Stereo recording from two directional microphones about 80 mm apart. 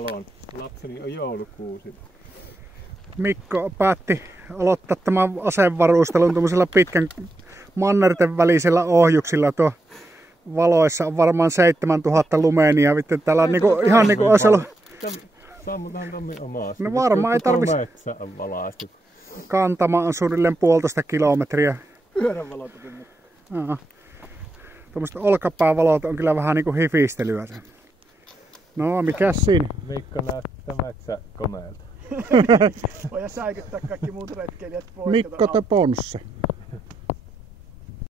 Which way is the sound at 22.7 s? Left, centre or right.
Right.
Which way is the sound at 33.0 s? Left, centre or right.
Right.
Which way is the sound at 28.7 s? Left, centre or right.
Right.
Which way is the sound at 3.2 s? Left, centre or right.
Right.